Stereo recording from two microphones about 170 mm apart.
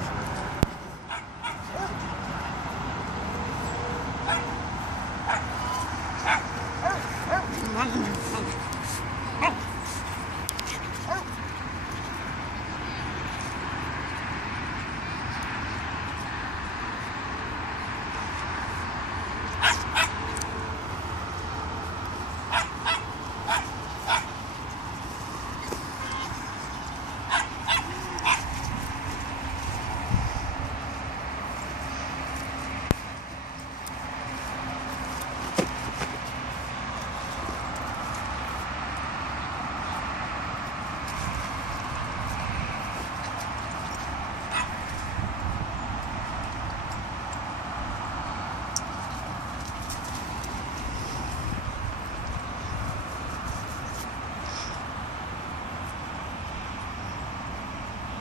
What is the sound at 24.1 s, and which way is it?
Dog, 25° left (ahead or behind).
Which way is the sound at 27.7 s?
35° left (ahead or behind).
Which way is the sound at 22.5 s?
15° left (ahead or behind).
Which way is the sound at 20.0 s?
10° right (ahead or behind).